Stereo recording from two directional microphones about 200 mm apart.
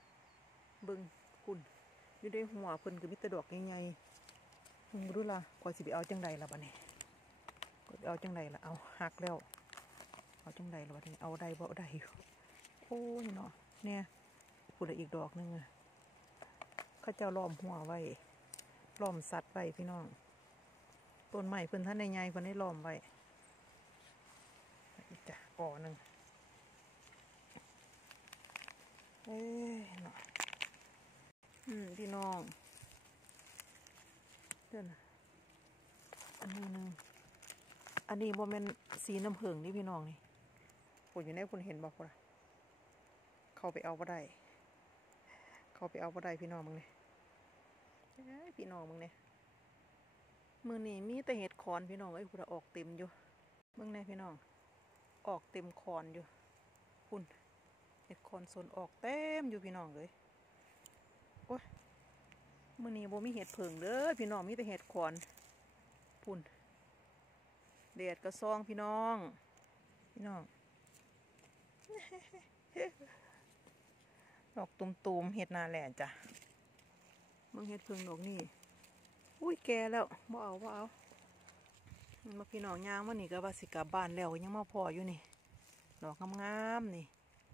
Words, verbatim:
เบิ่งคุณอยู่ในหัวเพิ่นก็มีแต่ดอกใหญ่ๆมึงรู้ล่ะกว่าสิไปเอาจังใดล่ะบัดนี้ก็เอาจังใดล่ะเอาหักแล้วเอาจังใดล่ะบัดนี้เอาได้บ่ได้โอ้ยเนาะเนี่ยพูดอีกดอกนึงอ่ะข้าเจ้าล้อมหัวไว้ล้อมสัตว์ไว้พี่น้องต้นไม้เพิ่นท่านใหญ่ๆเพิ่นได้ล้อมไว้อีกจ้ะก่อหนึ่งเอ้ยเนาะอืมพี่น้องเดี๋ยวนะอันนี้นึงอันนี้โมเมนสีน้ำผึ้งนี่พี่น้องนี่ผมอยู่ในคุณเห็นบอกว่าเข้าไปเอาบ่ได้เข้าไปเอาบ่ได้พี่น้องมึงเนี่ยพี่น้องมึงเนี่ยมือนี่มีแต่เห็ดคอนพี่น้องไอ้คุณออกเต็มอยู่มึงเนี่ยพี่น้องออกเต็มคอนอยู่คุณเห็ดคอนสนออกเต็มอยู่พี่น้องเลยโอ้ยมือนี้โบมีเห็ดเผิงเด้อพี่น้องมีแต่เห็ดคอนพุ่นเด็ดกระซองพี่น้องพี่น้องดอกตุ่มๆเห็ดนาแหล่จ้ะมึงเห็ดเผิงดอกนี่อุ้ยแก่แล้วบ่เอาบ่เอามาพี่น้องย่างวันนี้ก็ว่าสิกลับบ้านแล้วยังมาพออยู่นี่ดอกงามๆนี่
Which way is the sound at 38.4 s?
20° left (ahead or behind).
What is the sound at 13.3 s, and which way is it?
Speech, 10° left (ahead or behind).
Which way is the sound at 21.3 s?
10° left (ahead or behind).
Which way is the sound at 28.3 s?
10° left (ahead or behind).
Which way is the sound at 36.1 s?
20° left (ahead or behind).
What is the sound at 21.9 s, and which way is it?
Speech, 5° left (ahead or behind).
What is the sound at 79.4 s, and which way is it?
Speech, 10° left (ahead or behind).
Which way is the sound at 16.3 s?
15° left (ahead or behind).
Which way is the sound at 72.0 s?
5° left (ahead or behind).